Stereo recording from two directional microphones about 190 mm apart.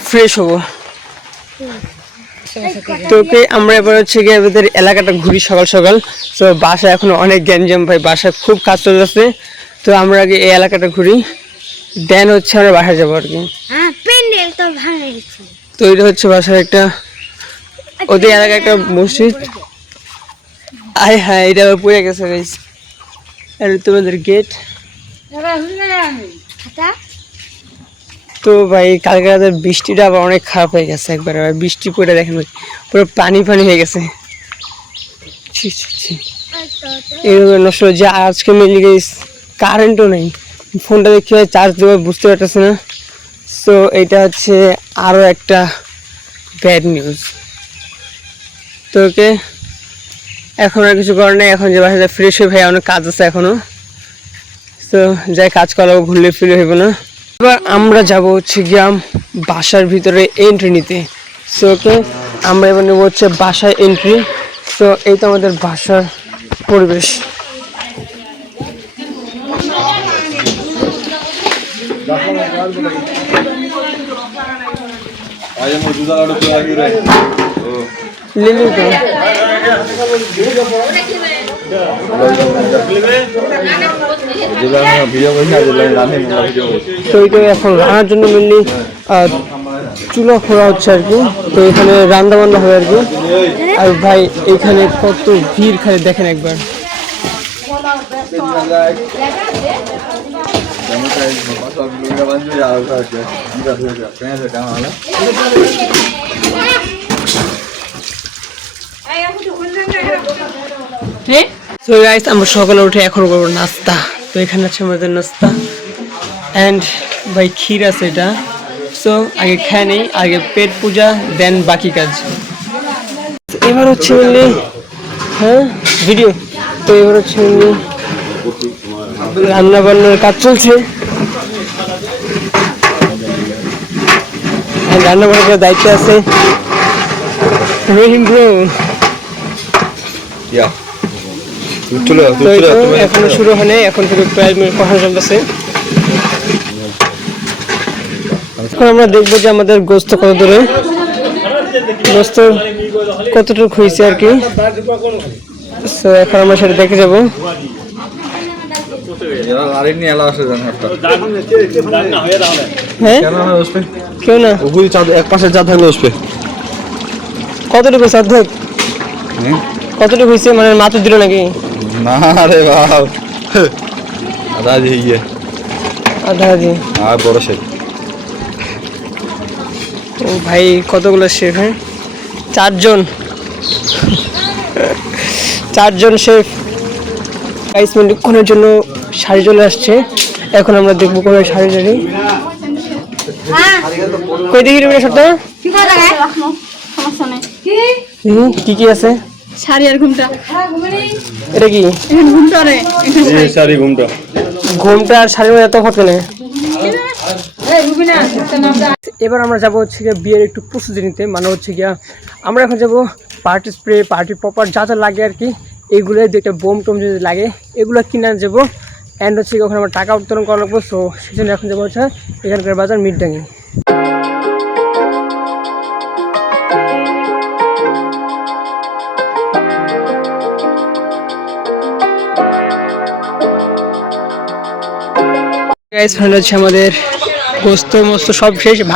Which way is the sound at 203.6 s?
50° right (ahead or behind).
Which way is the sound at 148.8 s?
5° left (ahead or behind).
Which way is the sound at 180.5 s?
Centre (ahead or behind).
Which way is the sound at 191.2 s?
5° right (ahead or behind).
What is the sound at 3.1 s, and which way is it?
Speech, 5° right (ahead or behind).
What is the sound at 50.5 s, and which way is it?
A man's voice, 5° right (ahead or behind).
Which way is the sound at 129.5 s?
Centre (ahead or behind).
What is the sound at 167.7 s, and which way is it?
Speech, centre (ahead or behind).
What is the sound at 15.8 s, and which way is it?
Speech, centre (ahead or behind).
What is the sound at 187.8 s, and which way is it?
Speech, 5° left (ahead or behind).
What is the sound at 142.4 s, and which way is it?
Speech, 5° right (ahead or behind).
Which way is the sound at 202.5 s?
50° left (ahead or behind).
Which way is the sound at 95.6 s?
25° right (ahead or behind).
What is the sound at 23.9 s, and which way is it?
Speech, 5° right (ahead or behind).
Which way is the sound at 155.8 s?
10° right (ahead or behind).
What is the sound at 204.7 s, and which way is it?
A man's voice, centre (ahead or behind).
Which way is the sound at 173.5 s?
30° right (ahead or behind).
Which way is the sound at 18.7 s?
20° left (ahead or behind).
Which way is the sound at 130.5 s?
10° right (ahead or behind).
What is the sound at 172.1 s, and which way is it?
A man's voice, 45° right (ahead or behind).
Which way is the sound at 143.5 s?
5° right (ahead or behind).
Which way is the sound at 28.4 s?
5° left (ahead or behind).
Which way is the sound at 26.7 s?
45° right (ahead or behind).